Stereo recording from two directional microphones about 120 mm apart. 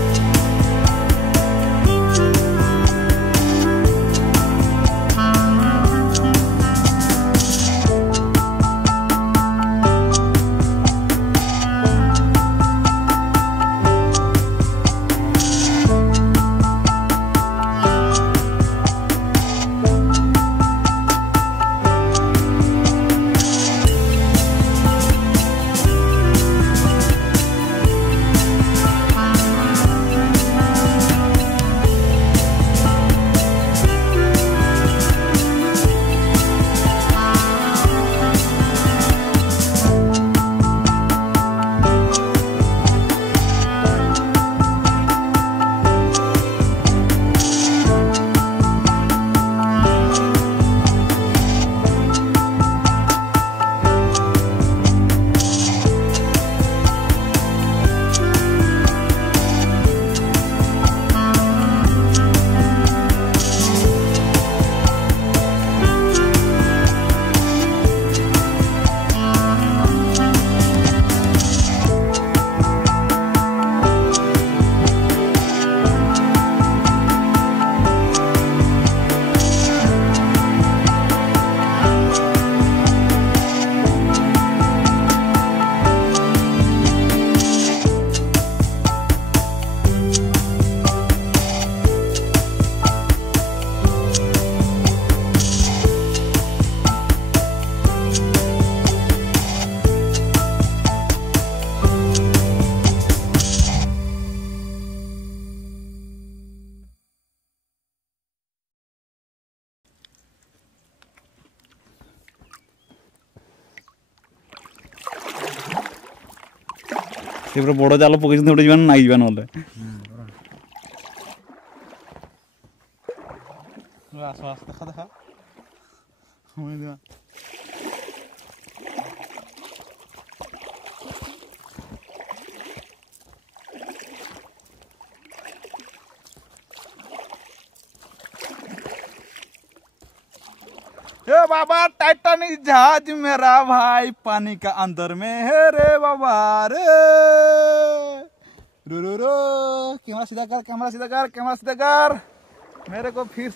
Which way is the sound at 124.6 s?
30° right (ahead or behind).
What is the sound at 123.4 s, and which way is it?
Boat, 20° right (ahead or behind).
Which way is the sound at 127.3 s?
90° right.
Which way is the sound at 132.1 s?
80° right.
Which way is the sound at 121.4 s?
15° left (ahead or behind).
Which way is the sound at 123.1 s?
5° left (ahead or behind).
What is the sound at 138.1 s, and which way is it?
Boat, 45° left (ahead or behind).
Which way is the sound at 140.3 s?
50° right (ahead or behind).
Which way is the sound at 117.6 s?
90° left.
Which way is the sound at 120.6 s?
55° left (ahead or behind).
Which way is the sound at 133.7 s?
90° right.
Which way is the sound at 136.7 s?
45° right (ahead or behind).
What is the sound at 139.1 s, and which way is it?
Rowboat, 90° right.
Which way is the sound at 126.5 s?
30° right (ahead or behind).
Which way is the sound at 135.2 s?
90° right.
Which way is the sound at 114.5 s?
10° right (ahead or behind).